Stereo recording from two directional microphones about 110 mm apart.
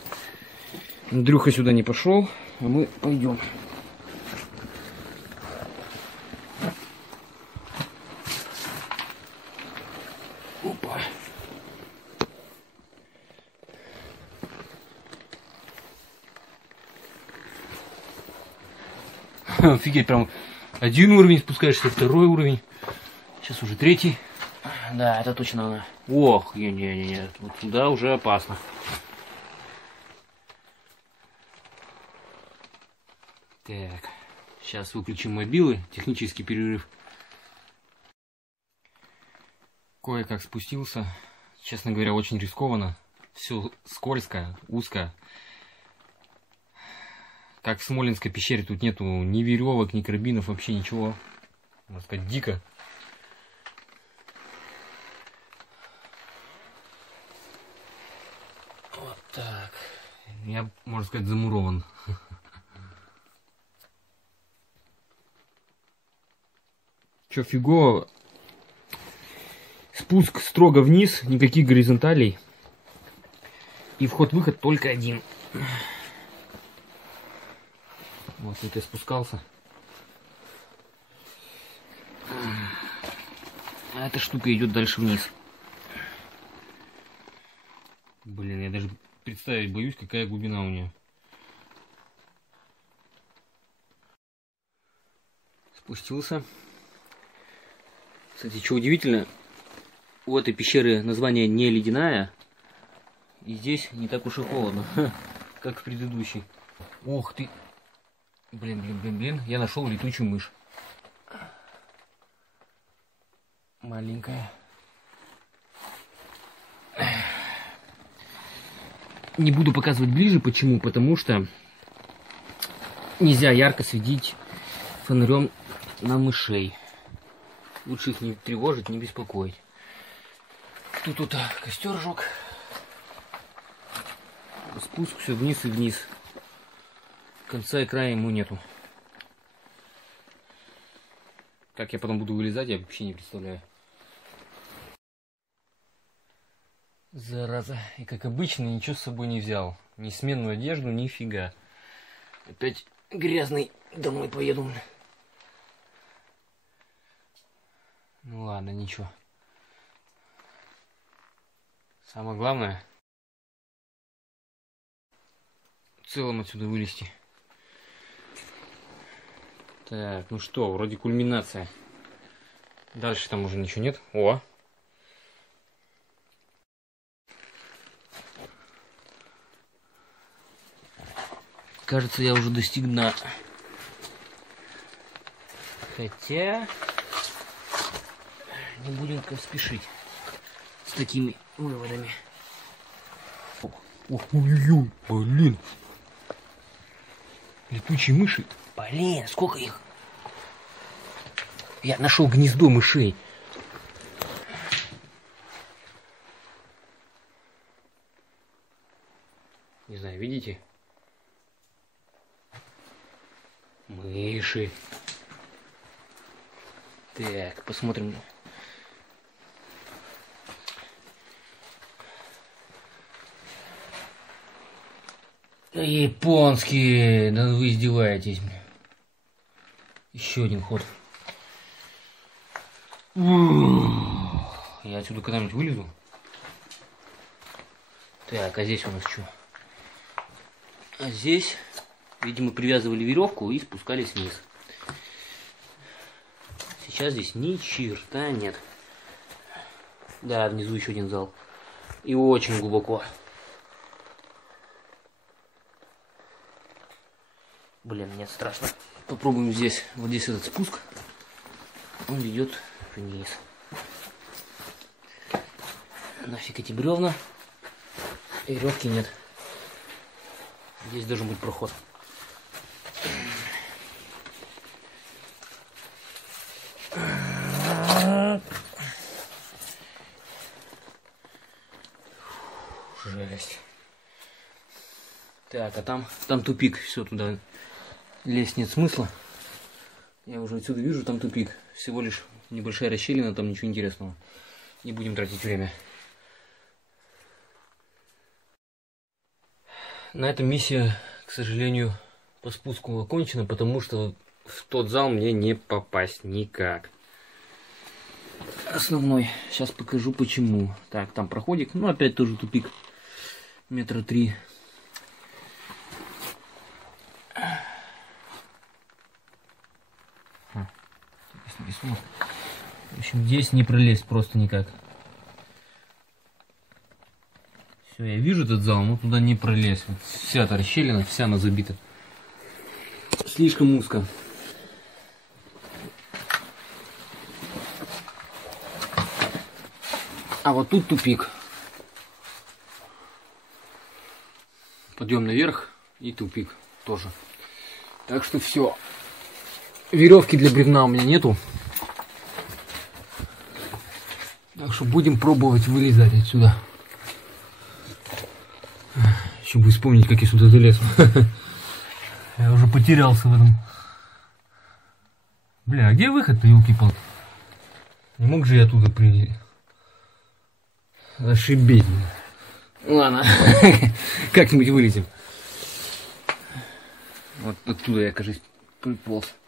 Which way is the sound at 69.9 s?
5° left (ahead or behind).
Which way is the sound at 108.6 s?
5° right (ahead or behind).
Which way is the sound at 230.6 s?
5° right (ahead or behind).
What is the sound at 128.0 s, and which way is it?
Speech, 30° right (ahead or behind).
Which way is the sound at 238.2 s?
5° right (ahead or behind).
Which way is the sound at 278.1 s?
35° right (ahead or behind).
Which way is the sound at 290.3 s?
25° right (ahead or behind).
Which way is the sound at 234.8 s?
15° right (ahead or behind).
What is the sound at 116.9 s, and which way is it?
Gasp, 15° right (ahead or behind).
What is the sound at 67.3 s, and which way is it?
Speech, 20° left (ahead or behind).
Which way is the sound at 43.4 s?
5° right (ahead or behind).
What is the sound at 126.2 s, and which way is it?
Speech, 50° right (ahead or behind).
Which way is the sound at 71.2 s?
5° left (ahead or behind).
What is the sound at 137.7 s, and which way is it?
Speech, 10° right (ahead or behind).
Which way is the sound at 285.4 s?
15° right (ahead or behind).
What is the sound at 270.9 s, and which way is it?
Speech, 10° right (ahead or behind).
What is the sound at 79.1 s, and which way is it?
Speech, 25° left (ahead or behind).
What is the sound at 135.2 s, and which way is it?
Speech, 20° right (ahead or behind).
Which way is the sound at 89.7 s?
90° left.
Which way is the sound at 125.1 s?
35° right (ahead or behind).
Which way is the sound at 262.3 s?
10° right (ahead or behind).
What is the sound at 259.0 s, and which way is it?
Speech, 5° right (ahead or behind).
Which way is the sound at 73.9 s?
20° left (ahead or behind).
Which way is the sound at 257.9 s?
15° right (ahead or behind).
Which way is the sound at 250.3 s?
25° right (ahead or behind).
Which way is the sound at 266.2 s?
Centre (ahead or behind).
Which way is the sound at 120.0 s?
25° right (ahead or behind).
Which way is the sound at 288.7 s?
15° right (ahead or behind).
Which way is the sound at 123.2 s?
15° right (ahead or behind).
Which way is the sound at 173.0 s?
10° left (ahead or behind).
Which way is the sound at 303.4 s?
10° right (ahead or behind).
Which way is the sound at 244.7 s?
15° right (ahead or behind).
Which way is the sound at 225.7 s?
10° right (ahead or behind).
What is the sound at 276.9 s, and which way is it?
Gasp, 25° right (ahead or behind).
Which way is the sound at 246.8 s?
15° right (ahead or behind).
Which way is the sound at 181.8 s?
Centre (ahead or behind).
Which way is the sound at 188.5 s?
15° right (ahead or behind).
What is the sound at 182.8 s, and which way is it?
Speech, 15° right (ahead or behind).